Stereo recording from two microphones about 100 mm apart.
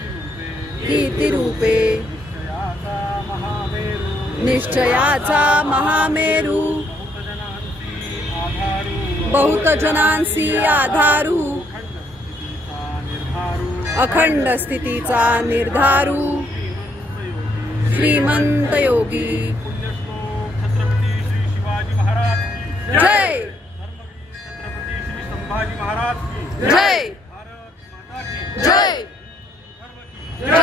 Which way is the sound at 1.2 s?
10° right (ahead or behind).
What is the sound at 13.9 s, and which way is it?
Music, 20° right (ahead or behind).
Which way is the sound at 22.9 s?
15° right (ahead or behind).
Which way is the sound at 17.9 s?
15° right (ahead or behind).